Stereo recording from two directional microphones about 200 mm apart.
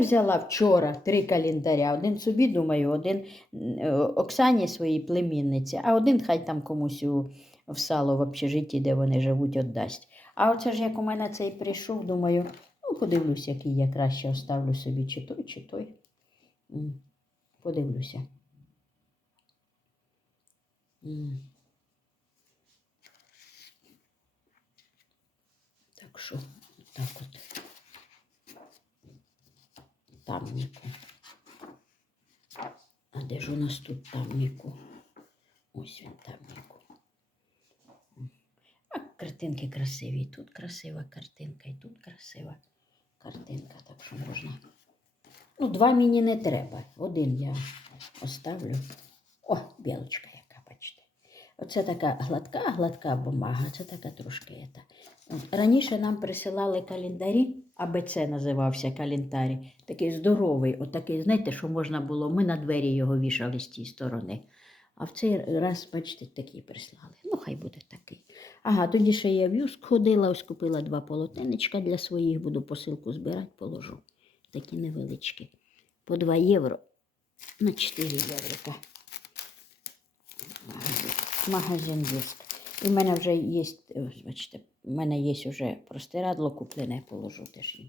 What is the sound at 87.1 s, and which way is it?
Speech, 20° left (ahead or behind).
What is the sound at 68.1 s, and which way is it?
Speech, 15° left (ahead or behind).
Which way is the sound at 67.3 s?
Centre (ahead or behind).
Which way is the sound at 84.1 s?
Centre (ahead or behind).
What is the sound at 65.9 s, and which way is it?
Speech, 20° left (ahead or behind).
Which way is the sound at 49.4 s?
20° left (ahead or behind).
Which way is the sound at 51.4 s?
20° left (ahead or behind).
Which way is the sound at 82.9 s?
15° left (ahead or behind).